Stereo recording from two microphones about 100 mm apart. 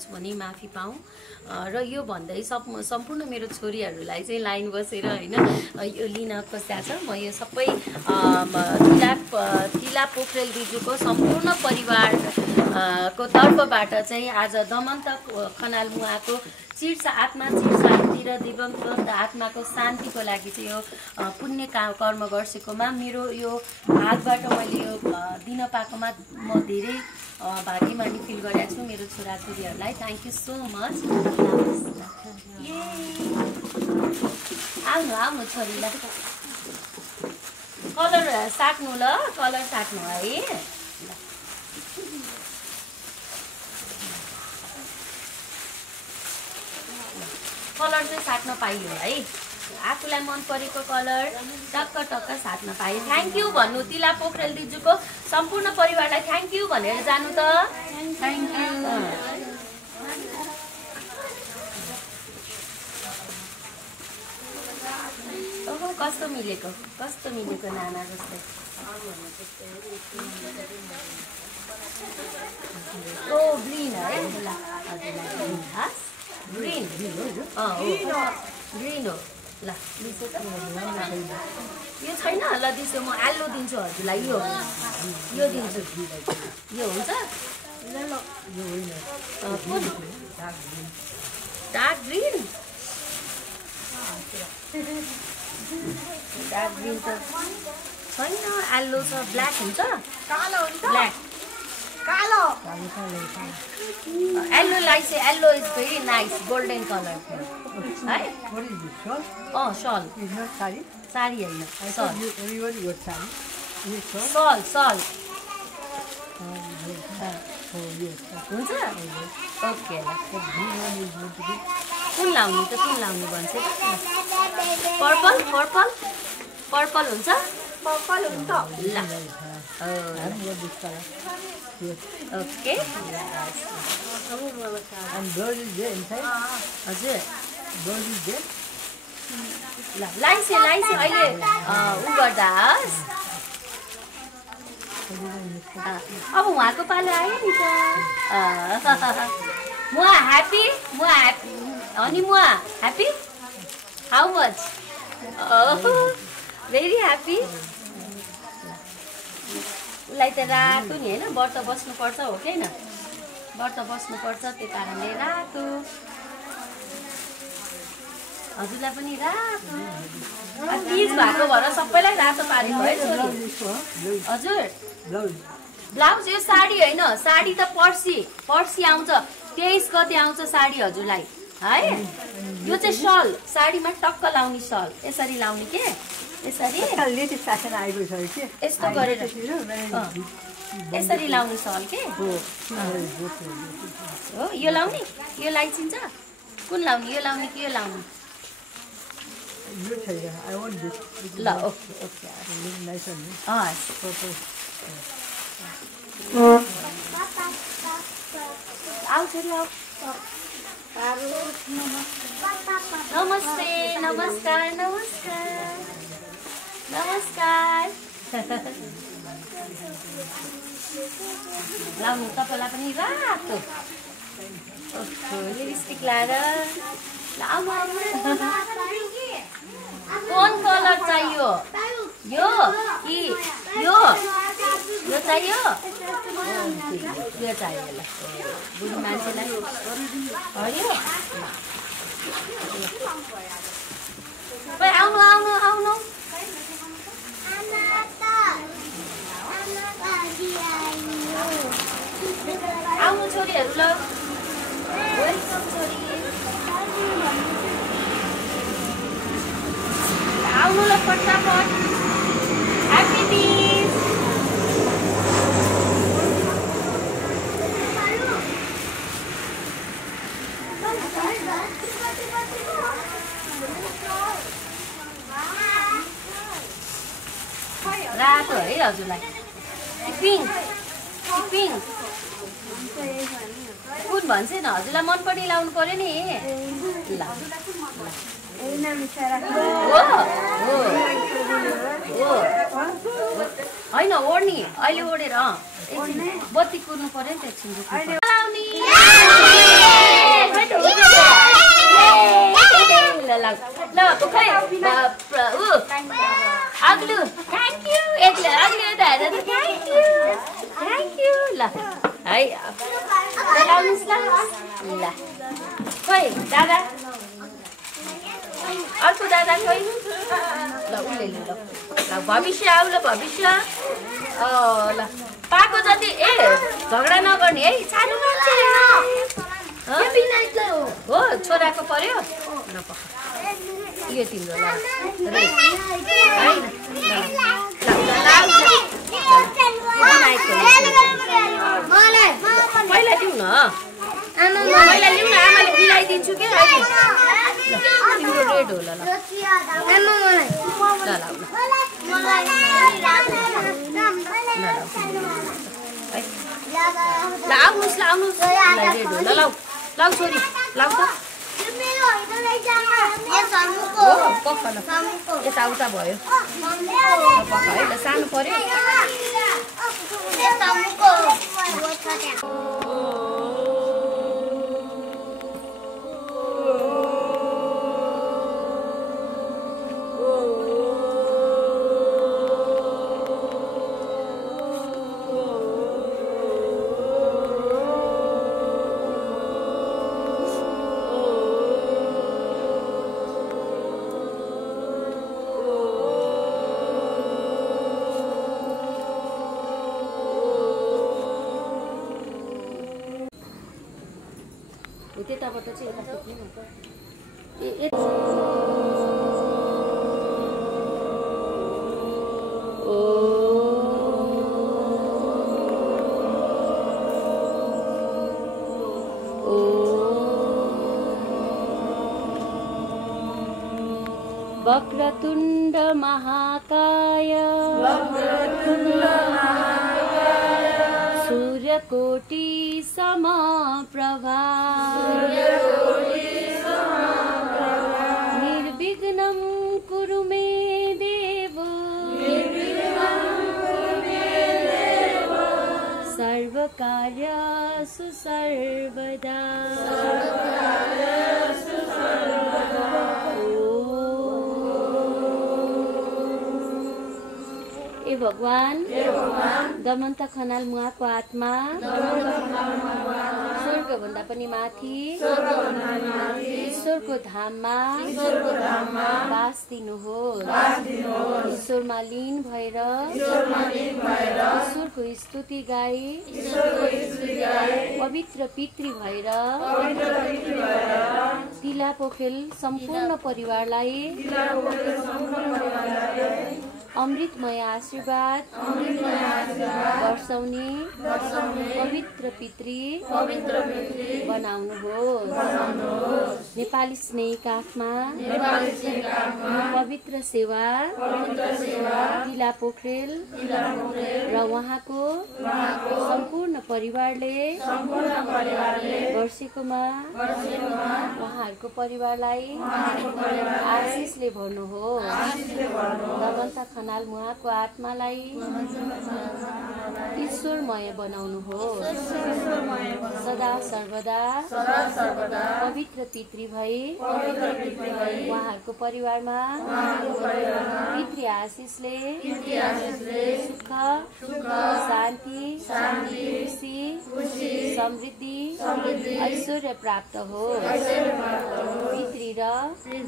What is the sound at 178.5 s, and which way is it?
Speech, 35° left (ahead or behind).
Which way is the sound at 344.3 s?
35° right (ahead or behind).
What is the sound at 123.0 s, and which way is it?
A woman's voice, 20° left (ahead or behind).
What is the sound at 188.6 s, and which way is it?
Speech, 10° left (ahead or behind).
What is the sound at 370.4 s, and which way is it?
A child's voice, 5° right (ahead or behind).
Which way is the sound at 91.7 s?
10° left (ahead or behind).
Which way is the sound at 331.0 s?
5° left (ahead or behind).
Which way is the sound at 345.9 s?
15° left (ahead or behind).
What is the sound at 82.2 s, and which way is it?
Speech, 20° left (ahead or behind).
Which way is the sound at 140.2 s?
20° left (ahead or behind).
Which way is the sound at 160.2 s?
30° left (ahead or behind).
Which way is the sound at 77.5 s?
15° left (ahead or behind).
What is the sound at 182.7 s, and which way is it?
Speech, 35° left (ahead or behind).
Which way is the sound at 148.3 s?
15° left (ahead or behind).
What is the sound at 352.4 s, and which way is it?
A child's voice, 10° right (ahead or behind).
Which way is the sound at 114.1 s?
15° left (ahead or behind).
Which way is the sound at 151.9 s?
30° left (ahead or behind).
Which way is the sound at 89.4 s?
5° left (ahead or behind).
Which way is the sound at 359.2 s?
20° left (ahead or behind).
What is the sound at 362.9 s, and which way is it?
A child's voice, 10° right (ahead or behind).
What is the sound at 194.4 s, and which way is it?
A woman's voice, 10° left (ahead or behind).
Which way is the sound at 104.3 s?
25° left (ahead or behind).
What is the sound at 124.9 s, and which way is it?
Speech, 15° left (ahead or behind).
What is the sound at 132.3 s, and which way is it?
Speech, 10° left (ahead or behind).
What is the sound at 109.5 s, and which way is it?
Speech, 5° left (ahead or behind).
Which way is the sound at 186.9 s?
Centre (ahead or behind).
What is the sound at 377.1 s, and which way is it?
Music, 5° left (ahead or behind).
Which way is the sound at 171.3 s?
20° left (ahead or behind).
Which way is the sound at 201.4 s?
10° left (ahead or behind).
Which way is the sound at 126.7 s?
10° left (ahead or behind).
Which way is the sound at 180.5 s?
40° left (ahead or behind).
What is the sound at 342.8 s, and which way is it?
Speech, 20° left (ahead or behind).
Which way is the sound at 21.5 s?
20° left (ahead or behind).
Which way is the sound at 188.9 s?
10° left (ahead or behind).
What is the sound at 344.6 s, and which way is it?
A child's voice, 20° right (ahead or behind).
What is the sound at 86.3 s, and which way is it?
Speech, centre (ahead or behind).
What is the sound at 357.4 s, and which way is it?
A child's voice, centre (ahead or behind).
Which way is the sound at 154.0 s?
35° left (ahead or behind).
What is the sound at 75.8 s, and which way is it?
Frying, 15° left (ahead or behind).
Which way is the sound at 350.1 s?
40° right (ahead or behind).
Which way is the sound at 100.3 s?
Centre (ahead or behind).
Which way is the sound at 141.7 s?
25° left (ahead or behind).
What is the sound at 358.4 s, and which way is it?
A child's voice, 20° right (ahead or behind).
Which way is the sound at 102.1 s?
5° right (ahead or behind).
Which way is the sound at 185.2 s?
35° left (ahead or behind).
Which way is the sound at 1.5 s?
Centre (ahead or behind).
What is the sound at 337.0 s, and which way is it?
A child's voice, 10° right (ahead or behind).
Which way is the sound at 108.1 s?
10° left (ahead or behind).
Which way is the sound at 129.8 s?
5° left (ahead or behind).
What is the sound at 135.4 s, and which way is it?
Speech, 5° left (ahead or behind).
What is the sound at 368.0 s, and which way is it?
A child's voice, centre (ahead or behind).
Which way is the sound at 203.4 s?
30° left (ahead or behind).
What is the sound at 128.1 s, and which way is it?
Speech, centre (ahead or behind).